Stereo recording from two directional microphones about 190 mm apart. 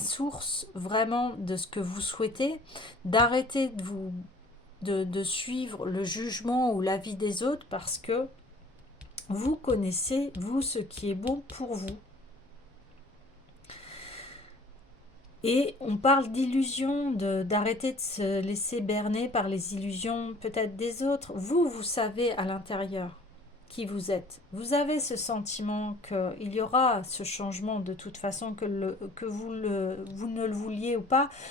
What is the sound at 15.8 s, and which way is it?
A woman's voice, 35° left (ahead or behind).